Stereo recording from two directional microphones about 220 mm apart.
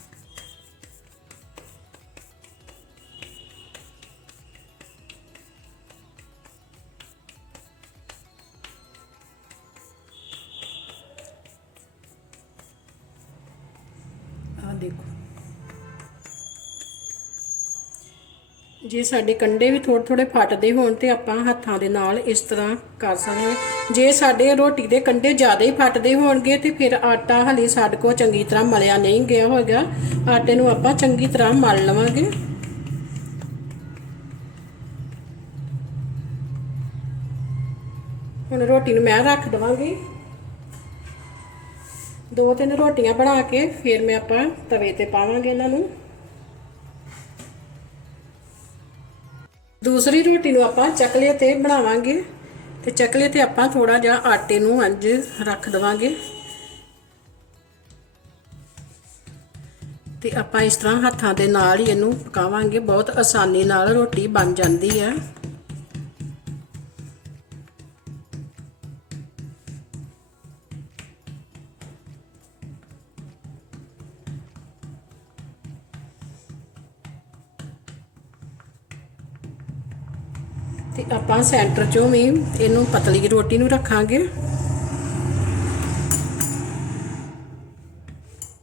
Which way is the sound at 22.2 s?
55° left (ahead or behind).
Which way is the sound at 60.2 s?
65° left (ahead or behind).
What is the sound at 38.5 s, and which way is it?
A woman's voice, 60° left (ahead or behind).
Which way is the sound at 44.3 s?
60° left (ahead or behind).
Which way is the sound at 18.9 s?
55° left (ahead or behind).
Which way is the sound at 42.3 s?
50° left (ahead or behind).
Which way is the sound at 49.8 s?
60° left (ahead or behind).